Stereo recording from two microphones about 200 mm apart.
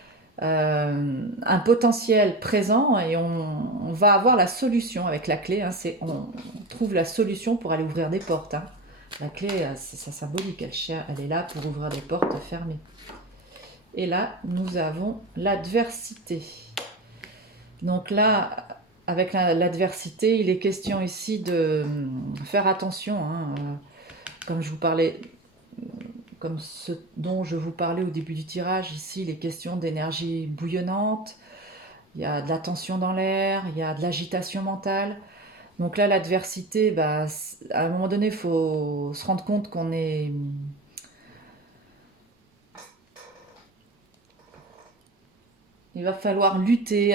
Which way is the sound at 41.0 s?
50° right (ahead or behind).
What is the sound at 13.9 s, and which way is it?
Speech, 55° right (ahead or behind).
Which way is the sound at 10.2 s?
50° right (ahead or behind).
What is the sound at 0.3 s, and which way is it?
Speech, 50° right (ahead or behind).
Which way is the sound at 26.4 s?
50° right (ahead or behind).